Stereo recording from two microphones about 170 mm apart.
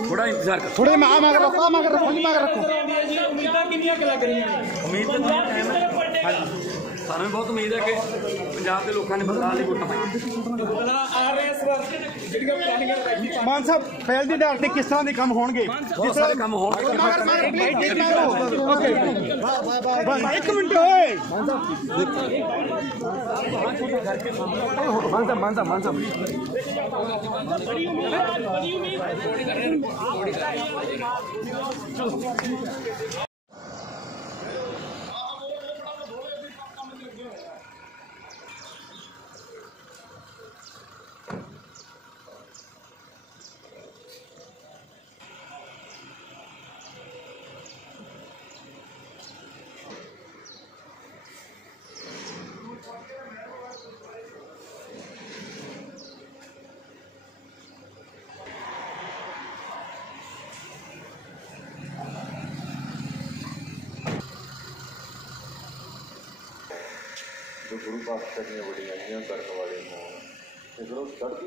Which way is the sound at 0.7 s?
60° right (ahead or behind).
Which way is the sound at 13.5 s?
15° left (ahead or behind).